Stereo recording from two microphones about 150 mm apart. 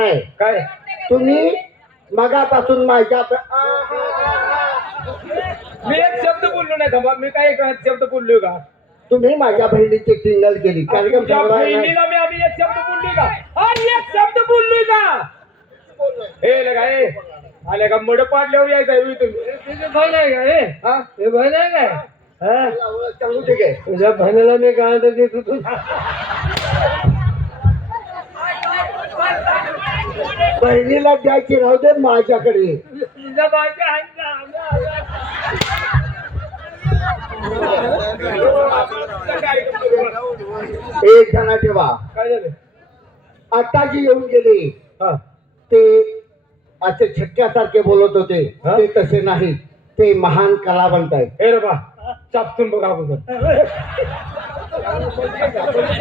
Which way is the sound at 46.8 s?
50° right (ahead or behind).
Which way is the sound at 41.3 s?
40° right (ahead or behind).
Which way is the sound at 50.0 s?
45° right (ahead or behind).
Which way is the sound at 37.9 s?
15° left (ahead or behind).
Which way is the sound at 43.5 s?
45° right (ahead or behind).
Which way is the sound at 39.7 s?
15° left (ahead or behind).